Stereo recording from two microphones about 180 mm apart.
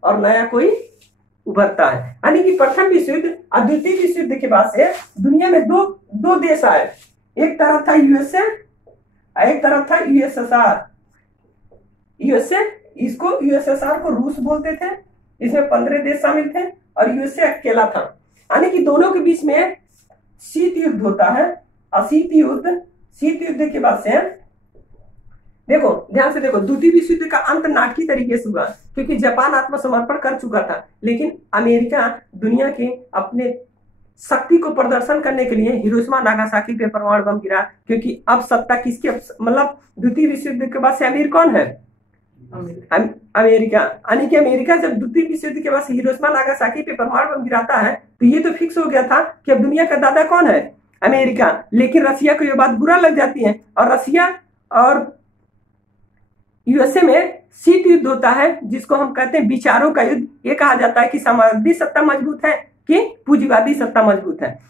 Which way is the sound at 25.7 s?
25° left (ahead or behind).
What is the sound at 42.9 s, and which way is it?
Speech, 5° left (ahead or behind).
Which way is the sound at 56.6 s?
10° left (ahead or behind).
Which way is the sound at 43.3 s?
10° left (ahead or behind).